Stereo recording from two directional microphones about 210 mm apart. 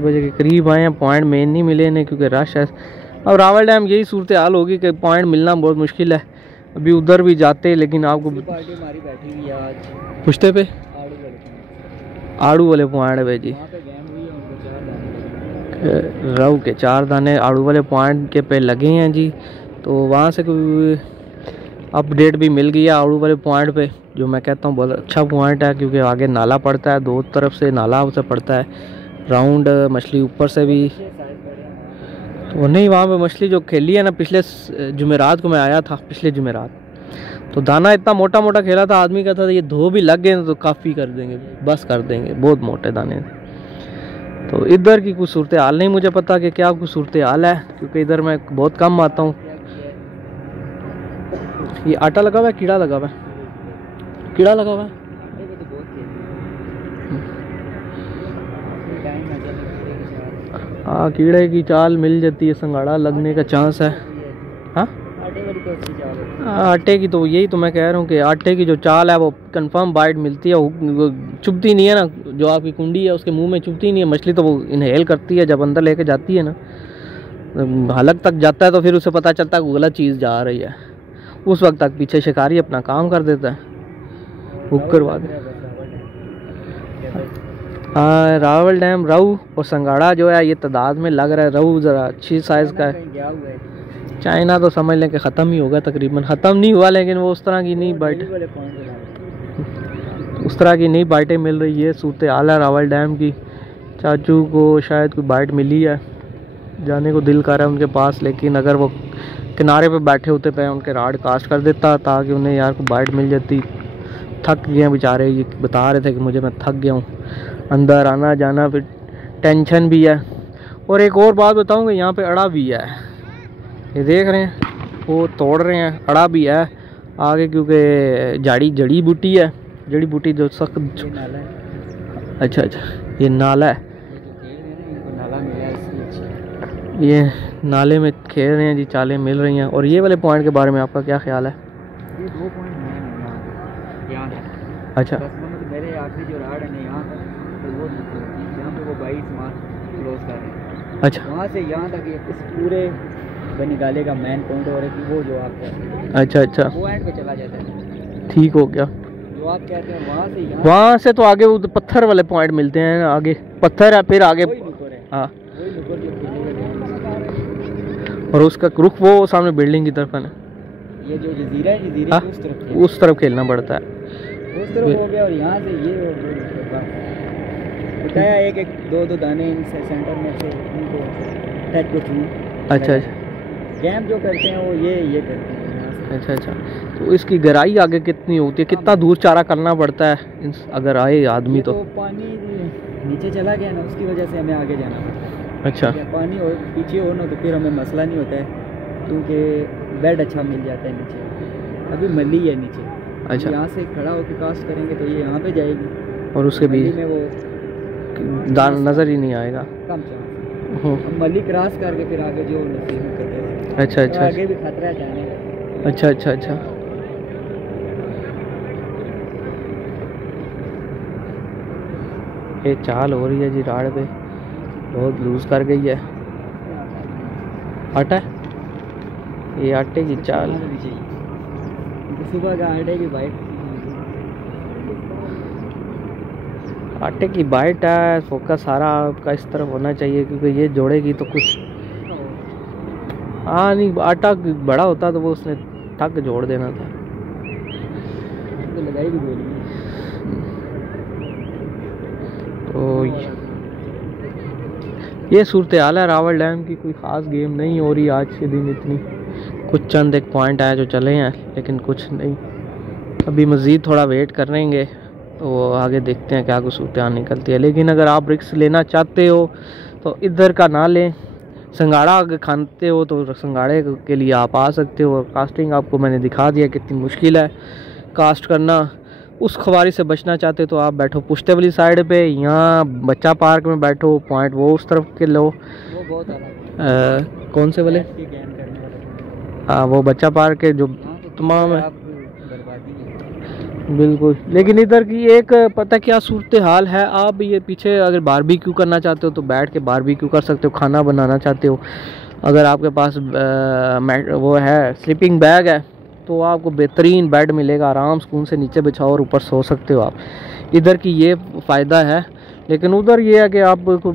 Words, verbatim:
बजे के करीब आए हैं, पॉइंट मेन नहीं मिले इन्हें क्योंकि रश है। अब रावल डैम यही सूरत हाल होगी कि पॉइंट मिलना बहुत मुश्किल है। अभी उधर भी जाते लेकिन आपको पार्टी हमारी बैठी हुई है आज पुश्ते पे आड़ू वाले पॉइंट पे जी, रव के चार दाने आड़ू वाले पॉइंट के पे लगे हैं जी। तो वहाँ से अपडेट भी मिल गई है आड़ू वाले पॉइंट पे, जो मैं कहता हूँ बहुत अच्छा पॉइंट है क्योंकि आगे नाला पड़ता है, दो तरफ से नाला उसे पड़ता है, राउंड मछली ऊपर से भी। तो नहीं वहाँ पे मछली जो खेली है ना, पिछले जुमेरात को मैं आया था, पिछले जुमेरात तो दाना इतना मोटा मोटा खेला था, आदमी कहता था ये धो भी लग गए तो काफ़ी कर देंगे, बस कर देंगे, बहुत मोटे दाने थे। तो इधर की कुछ सूरत हाल नहीं मुझे पता कि क्या कुछ सूरत हाल है क्योंकि इधर मैं बहुत कम आता हूँ। ये आटा लगा हुआ है, कीड़ा लगा हुआ है, कीड़ा लगा हुआ है। हाँ कीड़े की चाल मिल जाती है, संगाड़ा लगने का चांस है। हाँ आटे की तो यही तो मैं कह रहा हूँ कि आटे की जो चाल है वो कंफर्म बाइट मिलती है, वो चुभती नहीं है ना, जो आपकी कुंडी है उसके मुंह में चुभती नहीं है मछली, तो वो इनहेल करती है जब अंदर लेके जाती है ना, हलक तक जाता है तो फिर उसे पता चलता है कि गलत चीज़ जा रही है, उस वक्त तक पीछे शिकारी अपना काम कर देता है, हुक करवा दे। हाँ रावल डैम रहू और संगाड़ा जो है ये तादाद में लग रहा है, रहू ज़रा अच्छी साइज़ का है। चाइना तो समझ लें कि ख़त्म ही होगा, तकरीबन ख़त्म नहीं हुआ लेकिन वो उस तरह की नहीं बाइट उस तरह की नहीं बाइटें मिल रही है। सूरत हाल है रावल डैम की। चाचू को शायद कोई बाइट मिली है, जाने को दिल कर रहा है उनके पास, लेकिन अगर वो किनारे पे बैठे होते पे उनके राड कास्ट कर देता ताकि उन्हें यार को बाइट मिल जाती। थक गए हैं बेचारे, ये बता रहे थे कि मुझे मैं थक गया हूँ, अंदर आना जाना फिर टेंशन भी है। और एक और बात बताऊँ कि यहाँ पे अड़ा भी है, ये देख रहे हैं वो तोड़ रहे हैं, अड़ा भी है आगे क्योंकि जड़ी जड़ी बूटी है, जड़ी बूटी जो सख्त। अच्छा अच्छा ये नाला है, ये नाले में खेल रहे हैं जी, चालें मिल रही हैं। और ये वाले पॉइंट के बारे में आपका क्या ख्याल है? ये दो पॉइंट हैं यहाँ है। अच्छा मेरे आखिरी जो राड है ना यहाँ तक, तो वो यहाँ पे वो बाईस मार्च क्लोज कर रहे हैं। अच्छा वहाँ से यहाँ तक ये इस पूरे बनिगाले का मेन पॉइंट और वो जो आप अच्छा अच्छा वो एंड पे चला जाता है। ठीक हो गया जो आप कहते हैं वहाँ से यहाँ वहाँ से तो आगे वो पत्थर वाले पॉइंट मिलते हैं, आगे पत्थर है फिर आगे हाँ, और उसका रुख वो सामने बिल्डिंग की तरफ है ना। ये जो जजीरा है, जजीरे उस तरफ उस तरफ खेलना पड़ता है, उस तरफ हो गया और यहाँ से ये हो गया। बताया एक एक दो दो दाने इनसे सेंटर में से इनको टच को थ्रू। अच्छा अच्छा, कैंप जो करते हैं वो ये ये करते हैं। अच्छा अच्छा, तो इसकी गहराई आगे कितनी होती है, कितना दूर चारा करना पड़ता है अगर आए आदमी? तो, तो पानी नीचे चला गया ना, उसकी वजह से हमें आगे जाना पड़ता है। अच्छा, पानी और पीछे हो ना तो फिर हमें मसला नहीं होता है, क्योंकि बेड अच्छा मिल जाता है नीचे। अभी मली है नीचे। अच्छा, यहाँ से खड़ा होकर कास्ट करेंगे तो ये यहाँ पे जाएगी और उसके बीच में वो दान नज़र ही नहीं आएगा, कम चांस। मली क्रॉस करके फिर आगे जो नसीब करते हैं। अच्छा अच्छा, आगे भी खतरा है जाने का। अच्छा अच्छा अच्छा, ये चाल हो रही है जी राड़ पे, बहुत लूज कर गई है। आटा ये आटे की चाल, सुबह का आटे की बाइट, आटे की बाइट है। फोकस सारा आपका इस तरफ होना चाहिए, क्योंकि ये जोड़ेगी तो कुछ। हाँ नहीं, आटा बड़ा होता तो वो उसने ठग जोड़ देना था। लगाई भी गोली तो ये सूरत हाल है रावल डैम की। कोई ख़ास गेम नहीं हो रही आज के दिन इतनी, कुछ चंद एक पॉइंट आए जो चले हैं, लेकिन कुछ नहीं। अभी मज़ीद थोड़ा वेट करेंगे तो आगे देखते हैं क्या कुछ सूरत हाल निकलती है। लेकिन अगर आप रिस्क लेना चाहते हो तो इधर का ना लें। संगाड़ा अगर खाते हो तो संगाड़े के लिए आप आ सकते हो। कास्टिंग आपको मैंने दिखा दिया कितनी मुश्किल है कास्ट करना। उस खवारी से बचना चाहते तो आप बैठो पुश्ते वाली साइड पे, यहाँ बच्चा पार्क में बैठो, पॉइंट वो उस तरफ के लो। वो बहुत अलग कौन से वाले? हाँ, वो बच्चा पार्क के जो तमाम है बिल्कुल। लेकिन इधर की एक पता क्या सूरत हाल है, आप ये पीछे अगर बारबेक्यू करना चाहते हो तो बैठ के बारबेक्यू कर सकते हो। खाना बनाना चाहते हो, अगर आपके पास आ, वो है स्लीपिंग बैग है तो आपको बेहतरीन बेड मिलेगा, आराम सुकून से नीचे बिछाओ और ऊपर सो सकते हो आप। इधर की ये फ़ायदा है। लेकिन उधर ये है कि आप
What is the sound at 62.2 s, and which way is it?
A man's voice, 25° left (ahead or behind).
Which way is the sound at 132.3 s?
10° right (ahead or behind).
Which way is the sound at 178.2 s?
60° right (ahead or behind).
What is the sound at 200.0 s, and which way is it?
Speech, 65° right (ahead or behind).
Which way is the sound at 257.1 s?
25° left (ahead or behind).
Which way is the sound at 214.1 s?
65° right (ahead or behind).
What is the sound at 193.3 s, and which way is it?
Speech, 65° right (ahead or behind).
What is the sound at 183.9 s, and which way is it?
Speech, 60° right (ahead or behind).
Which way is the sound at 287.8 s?
60° right (ahead or behind).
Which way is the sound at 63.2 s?
25° left (ahead or behind).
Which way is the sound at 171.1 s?
60° right (ahead or behind).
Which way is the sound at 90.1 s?
10° left (ahead or behind).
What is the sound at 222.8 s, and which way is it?
A man's voice, 15° right (ahead or behind).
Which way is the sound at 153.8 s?
60° right (ahead or behind).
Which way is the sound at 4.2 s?
15° right (ahead or behind).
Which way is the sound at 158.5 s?
Centre (ahead or behind).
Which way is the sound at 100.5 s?
Centre (ahead or behind).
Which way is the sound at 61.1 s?
10° left (ahead or behind).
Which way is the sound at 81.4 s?
10° right (ahead or behind).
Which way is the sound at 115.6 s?
35° right (ahead or behind).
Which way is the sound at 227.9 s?
15° right (ahead or behind).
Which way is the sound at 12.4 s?
10° right (ahead or behind).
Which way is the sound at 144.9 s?
Centre (ahead or behind).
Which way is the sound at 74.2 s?
5° right (ahead or behind).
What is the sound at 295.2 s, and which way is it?
Speech, centre (ahead or behind).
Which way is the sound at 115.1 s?
20° right (ahead or behind).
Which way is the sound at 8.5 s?
65° right (ahead or behind).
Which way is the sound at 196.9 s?
65° right (ahead or behind).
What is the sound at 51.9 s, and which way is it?
A man's voice, 15° right (ahead or behind).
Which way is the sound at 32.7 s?
20° right (ahead or behind).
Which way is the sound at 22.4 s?
10° right (ahead or behind).